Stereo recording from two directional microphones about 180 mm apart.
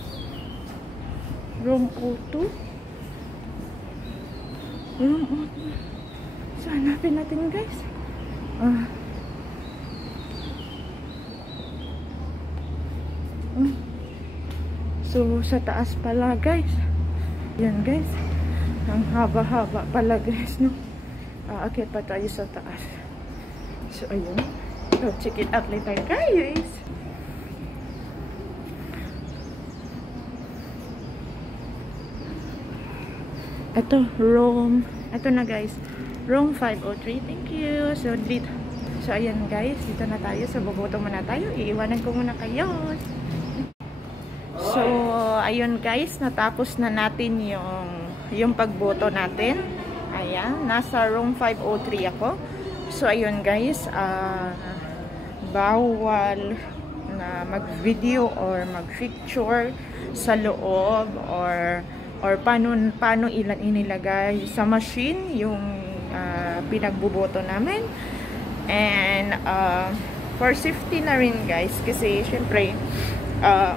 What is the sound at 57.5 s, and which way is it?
A woman's voice, centre (ahead or behind).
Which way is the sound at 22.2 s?
15° right (ahead or behind).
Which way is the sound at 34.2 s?
15° right (ahead or behind).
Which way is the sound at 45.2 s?
Centre (ahead or behind).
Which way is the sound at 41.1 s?
Centre (ahead or behind).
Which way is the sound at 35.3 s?
Centre (ahead or behind).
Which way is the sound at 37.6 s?
Centre (ahead or behind).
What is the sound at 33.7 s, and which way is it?
A woman's voice, 25° right (ahead or behind).